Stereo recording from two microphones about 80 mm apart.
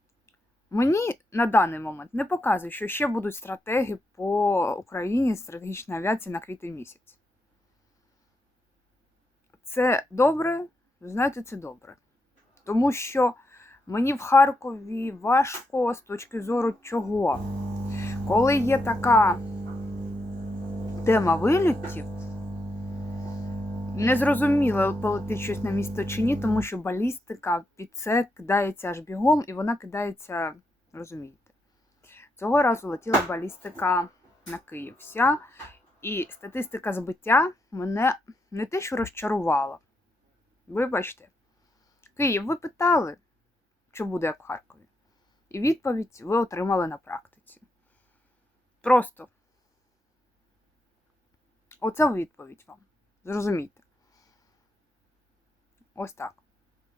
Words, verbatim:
Мені на даний момент не показує, що ще будуть стратеги по Україні, стратегічної авіації на квітень місяць. Це добре, знаєте, це добре. Тому що мені в Харкові важко з точки зору чого. Коли є така тема вильотів, незрозуміло, полетить щось на місто чи ні, тому що балістика під це кидається аж бігом, і вона кидається, розумієте. Цього разу летіла балістика на Київ вся, і статистика збиття мене не те, що розчарувала. Вибачте. Київ, ви питали, що буде як в Харкові? І відповідь ви отримали на практиці. Просто. Оце відповідь вам. Зрозумійте. Ось так.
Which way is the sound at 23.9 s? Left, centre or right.
Left.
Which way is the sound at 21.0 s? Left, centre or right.
Left.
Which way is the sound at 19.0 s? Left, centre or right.
Left.